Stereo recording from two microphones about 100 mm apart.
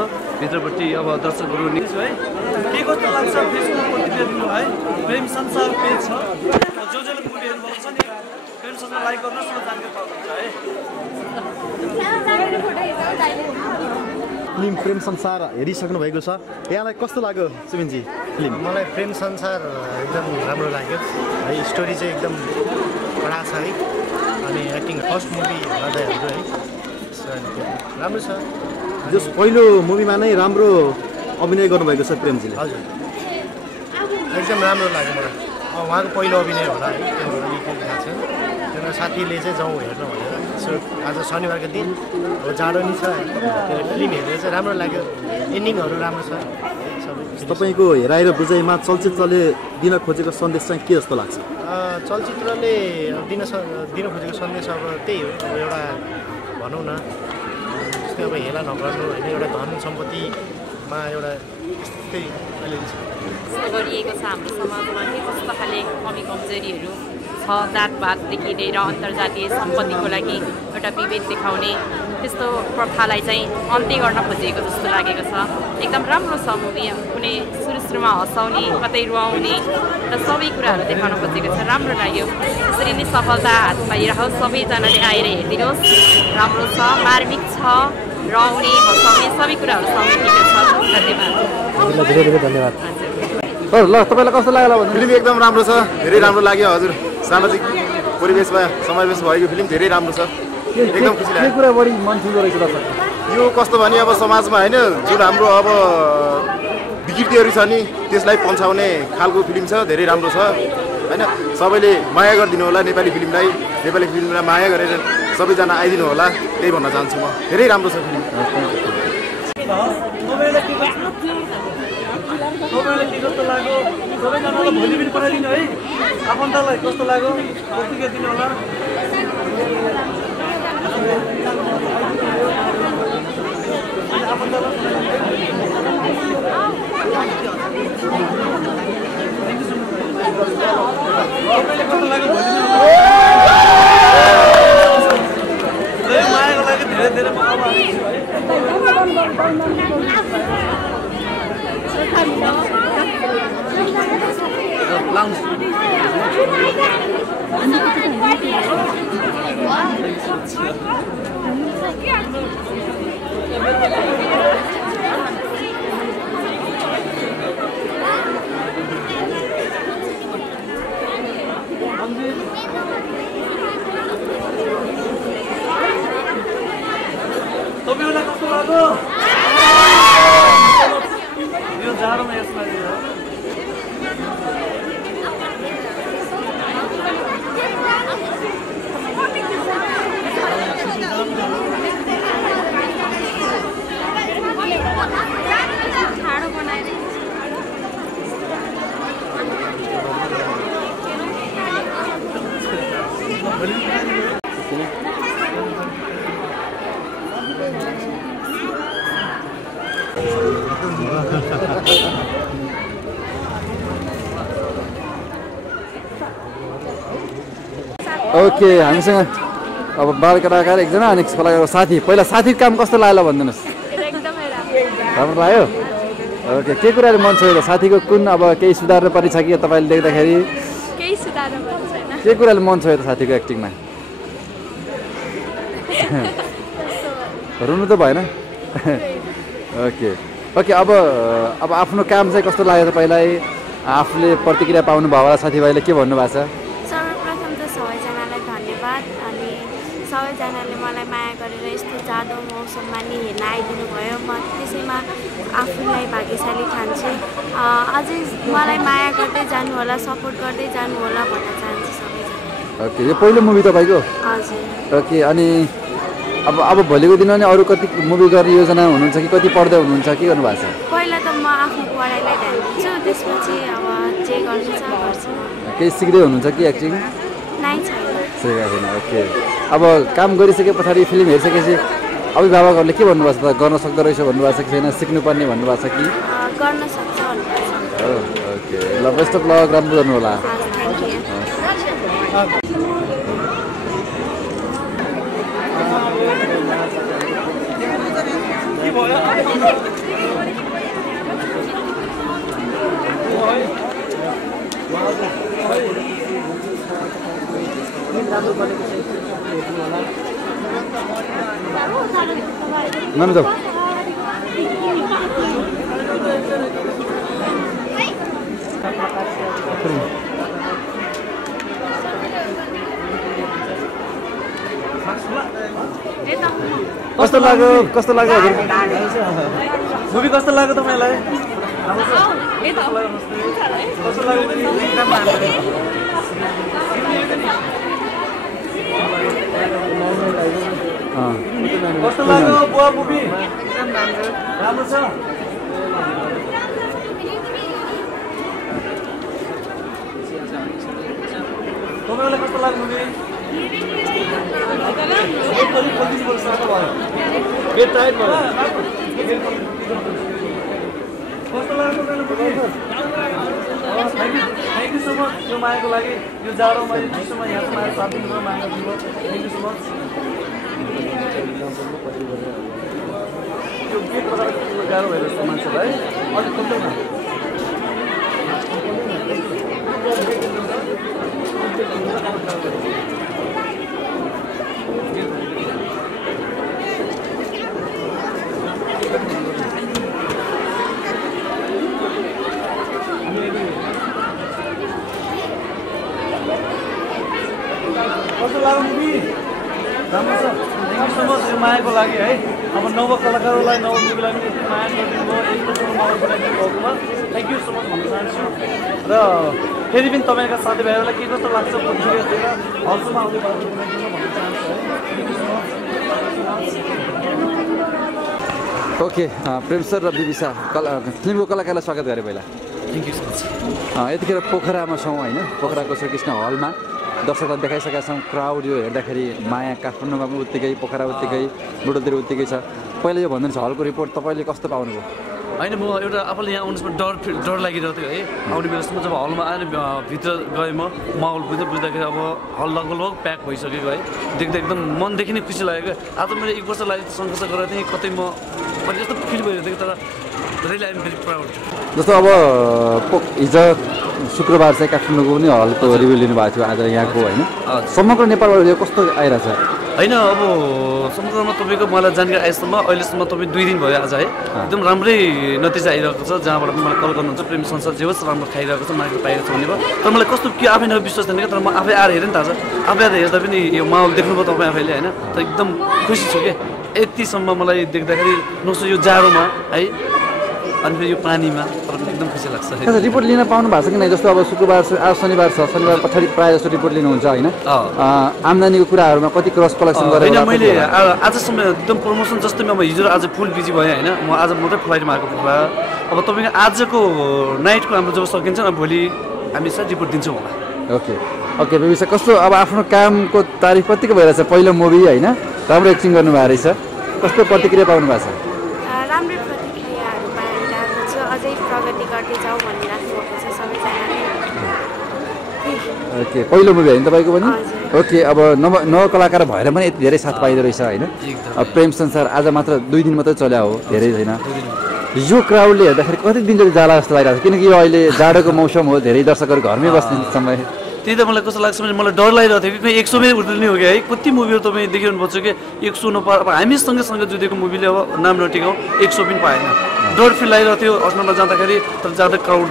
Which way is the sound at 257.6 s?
5° left (ahead or behind).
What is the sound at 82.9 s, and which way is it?
Speech, centre (ahead or behind).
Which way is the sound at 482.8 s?
5° right (ahead or behind).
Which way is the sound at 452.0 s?
5° right (ahead or behind).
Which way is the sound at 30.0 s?
60° left (ahead or behind).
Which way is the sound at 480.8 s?
5° left (ahead or behind).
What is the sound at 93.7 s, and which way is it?
Speech, 10° right (ahead or behind).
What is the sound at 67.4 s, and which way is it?
A woman's voice, 5° left (ahead or behind).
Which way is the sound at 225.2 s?
10° left (ahead or behind).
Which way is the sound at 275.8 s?
5° left (ahead or behind).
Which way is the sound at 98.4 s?
5° left (ahead or behind).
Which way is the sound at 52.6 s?
5° left (ahead or behind).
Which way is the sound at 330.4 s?
20° right (ahead or behind).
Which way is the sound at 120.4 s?
30° right (ahead or behind).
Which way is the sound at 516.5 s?
Centre (ahead or behind).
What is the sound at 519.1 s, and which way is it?
A man's voice, centre (ahead or behind).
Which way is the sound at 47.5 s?
55° left (ahead or behind).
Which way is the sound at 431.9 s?
5° right (ahead or behind).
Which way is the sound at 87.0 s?
5° left (ahead or behind).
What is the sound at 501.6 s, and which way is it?
Speech, 10° right (ahead or behind).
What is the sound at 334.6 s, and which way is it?
Speech, 25° left (ahead or behind).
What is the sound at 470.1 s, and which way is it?
Speech, 5° left (ahead or behind).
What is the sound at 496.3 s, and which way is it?
Speech, centre (ahead or behind).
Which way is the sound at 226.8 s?
10° left (ahead or behind).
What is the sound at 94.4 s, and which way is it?
A man's voice, 15° right (ahead or behind).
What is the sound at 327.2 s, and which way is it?
A man's voice, centre (ahead or behind).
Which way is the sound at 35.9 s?
Centre (ahead or behind).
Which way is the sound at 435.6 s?
5° left (ahead or behind).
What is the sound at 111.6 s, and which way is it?
A man's voice, centre (ahead or behind).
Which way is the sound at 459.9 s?
5° left (ahead or behind).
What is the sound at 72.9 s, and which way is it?
Speech, 5° left (ahead or behind).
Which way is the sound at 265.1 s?
5° left (ahead or behind).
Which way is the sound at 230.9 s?
5° right (ahead or behind).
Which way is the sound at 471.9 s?
5° left (ahead or behind).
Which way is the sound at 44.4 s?
Centre (ahead or behind).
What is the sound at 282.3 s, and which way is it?
Speech, centre (ahead or behind).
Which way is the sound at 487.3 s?
Centre (ahead or behind).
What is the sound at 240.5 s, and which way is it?
Speech, centre (ahead or behind).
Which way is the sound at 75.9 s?
Centre (ahead or behind).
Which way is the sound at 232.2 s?
5° left (ahead or behind).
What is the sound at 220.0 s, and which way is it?
Speech, centre (ahead or behind).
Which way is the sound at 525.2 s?
10° right (ahead or behind).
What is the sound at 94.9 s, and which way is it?
A man's voice, 10° left (ahead or behind).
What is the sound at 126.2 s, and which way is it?
Speech, 10° right (ahead or behind).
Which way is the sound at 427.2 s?
Centre (ahead or behind).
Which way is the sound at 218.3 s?
Centre (ahead or behind).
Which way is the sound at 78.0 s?
10° left (ahead or behind).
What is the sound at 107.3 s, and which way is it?
Speech, centre (ahead or behind).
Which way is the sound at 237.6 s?
10° left (ahead or behind).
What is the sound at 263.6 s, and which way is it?
Speech, 10° left (ahead or behind).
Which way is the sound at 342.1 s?
20° right (ahead or behind).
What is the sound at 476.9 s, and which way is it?
A man's voice, 5° left (ahead or behind).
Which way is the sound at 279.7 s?
Centre (ahead or behind).